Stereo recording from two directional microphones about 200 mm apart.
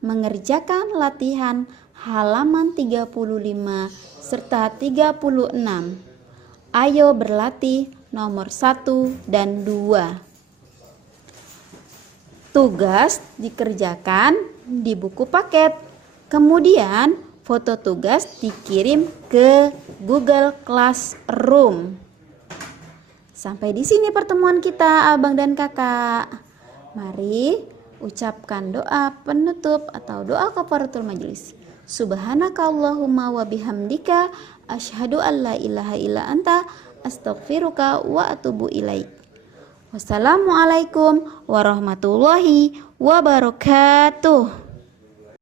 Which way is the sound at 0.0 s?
25° right (ahead or behind).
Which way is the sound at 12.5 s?
25° right (ahead or behind).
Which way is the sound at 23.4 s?
20° right (ahead or behind).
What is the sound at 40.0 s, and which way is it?
A woman's voice, 15° right (ahead or behind).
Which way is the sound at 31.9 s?
20° right (ahead or behind).